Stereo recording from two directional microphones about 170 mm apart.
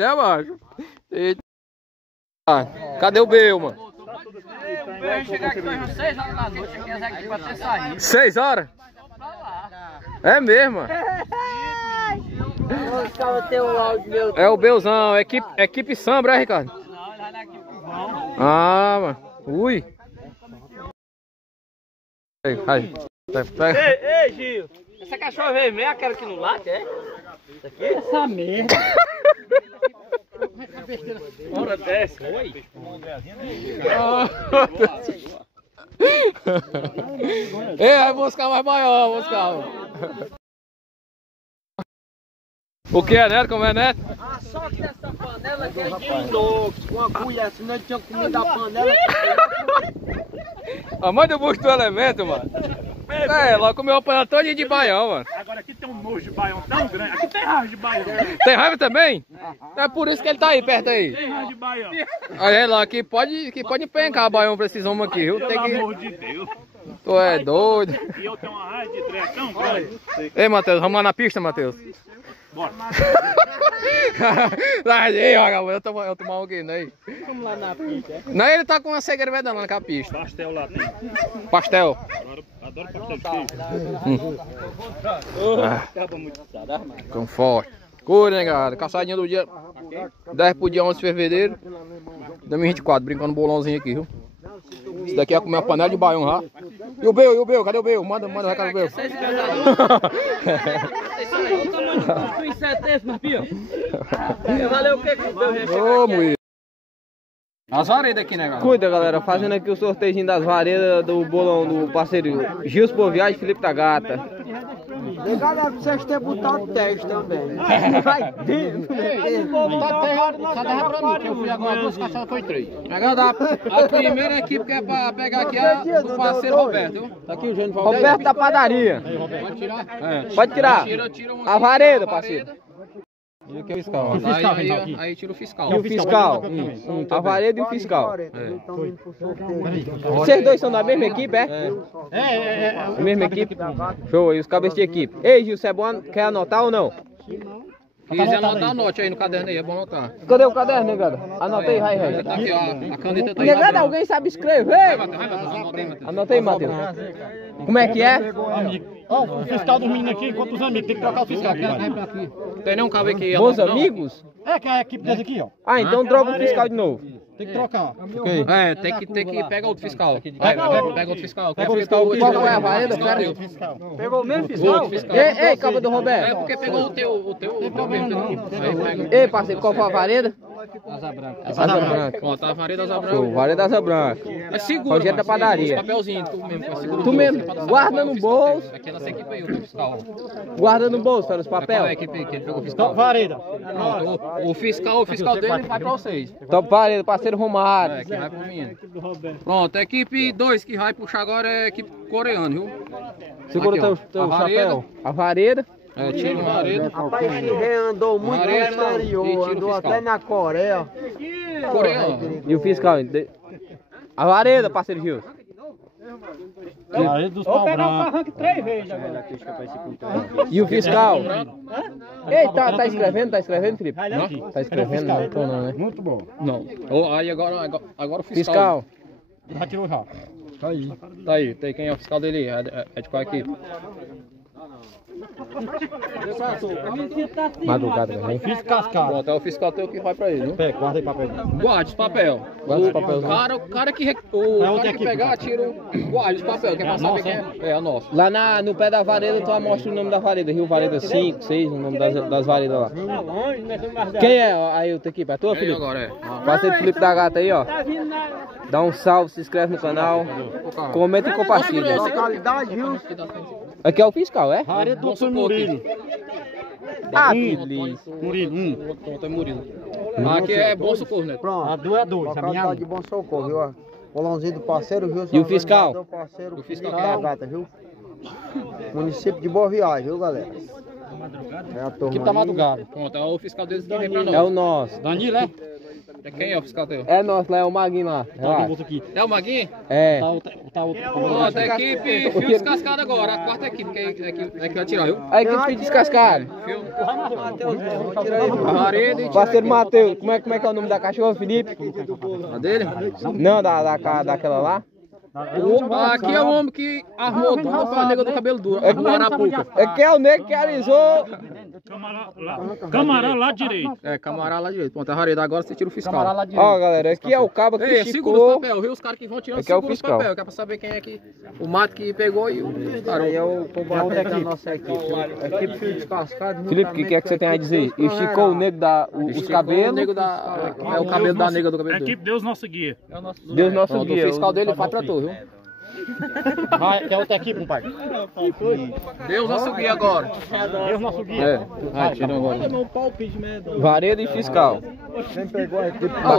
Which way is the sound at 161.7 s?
40° right (ahead or behind).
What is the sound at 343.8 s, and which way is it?
Speech, 25° right (ahead or behind).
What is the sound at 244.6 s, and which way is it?
Speech, 50° right (ahead or behind).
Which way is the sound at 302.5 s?
10° right (ahead or behind).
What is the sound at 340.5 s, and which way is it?
Speech, 35° right (ahead or behind).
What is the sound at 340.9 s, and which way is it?
Speech, 10° left (ahead or behind).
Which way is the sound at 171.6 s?
35° right (ahead or behind).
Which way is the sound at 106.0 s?
15° right (ahead or behind).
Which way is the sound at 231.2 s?
35° right (ahead or behind).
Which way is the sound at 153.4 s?
20° right (ahead or behind).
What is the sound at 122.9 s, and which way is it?
Speech, 25° right (ahead or behind).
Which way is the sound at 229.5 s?
60° right (ahead or behind).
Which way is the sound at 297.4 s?
15° right (ahead or behind).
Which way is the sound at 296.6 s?
Centre (ahead or behind).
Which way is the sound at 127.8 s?
20° right (ahead or behind).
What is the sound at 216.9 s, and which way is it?
A man's voice, 40° right (ahead or behind).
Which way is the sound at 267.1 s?
25° right (ahead or behind).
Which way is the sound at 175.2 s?
20° right (ahead or behind).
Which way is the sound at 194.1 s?
50° right (ahead or behind).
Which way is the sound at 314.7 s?
15° right (ahead or behind).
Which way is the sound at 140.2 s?
20° right (ahead or behind).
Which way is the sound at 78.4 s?
90° right.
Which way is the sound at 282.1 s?
70° right (ahead or behind).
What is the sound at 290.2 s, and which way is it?
Speech, 60° right (ahead or behind).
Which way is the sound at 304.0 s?
40° right (ahead or behind).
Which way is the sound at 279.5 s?
15° right (ahead or behind).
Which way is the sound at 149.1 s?
60° right (ahead or behind).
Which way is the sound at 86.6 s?
25° right (ahead or behind).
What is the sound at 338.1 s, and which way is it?
Speech, 50° left (ahead or behind).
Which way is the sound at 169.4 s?
65° right (ahead or behind).